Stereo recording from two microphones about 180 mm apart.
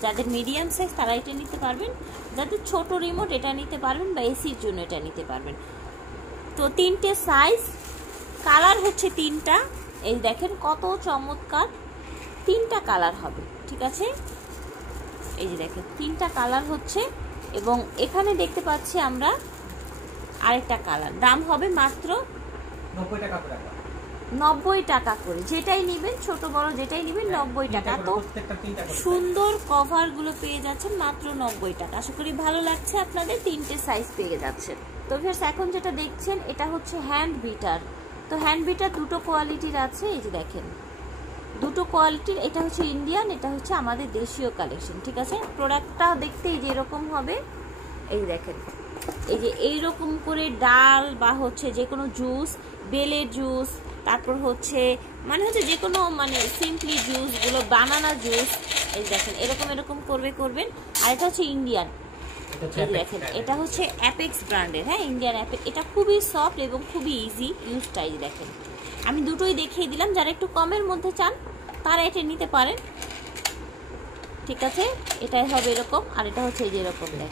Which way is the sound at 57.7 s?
30° right (ahead or behind).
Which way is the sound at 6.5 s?
35° right (ahead or behind).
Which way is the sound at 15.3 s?
35° right (ahead or behind).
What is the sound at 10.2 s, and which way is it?
A woman's voice, 20° right (ahead or behind).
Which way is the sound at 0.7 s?
30° right (ahead or behind).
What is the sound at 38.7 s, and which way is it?
A woman's voice, 15° right (ahead or behind).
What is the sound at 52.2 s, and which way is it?
Speech, 25° right (ahead or behind).